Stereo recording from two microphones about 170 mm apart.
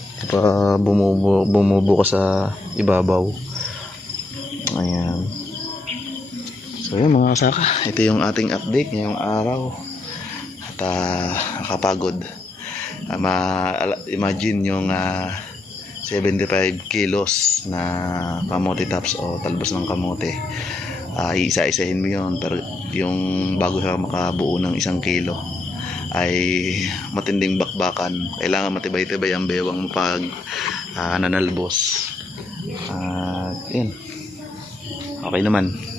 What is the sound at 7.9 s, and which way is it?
Speech, 5° left (ahead or behind).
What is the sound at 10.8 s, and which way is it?
Speech, 5° left (ahead or behind).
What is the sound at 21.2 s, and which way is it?
Speech, centre (ahead or behind).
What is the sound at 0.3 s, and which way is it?
Speech, 15° left (ahead or behind).